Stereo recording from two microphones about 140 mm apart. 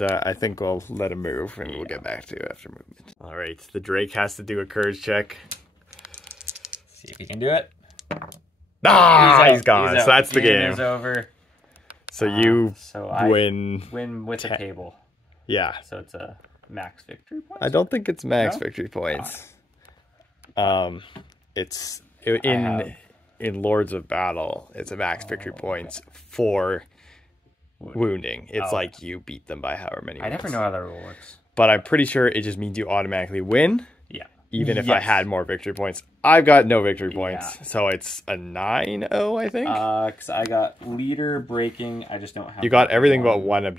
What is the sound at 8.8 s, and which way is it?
Speech, 5° left (ahead or behind).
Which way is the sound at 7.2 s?
40° left (ahead or behind).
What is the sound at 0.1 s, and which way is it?
Speech, 25° left (ahead or behind).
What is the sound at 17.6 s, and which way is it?
Speech, 20° left (ahead or behind).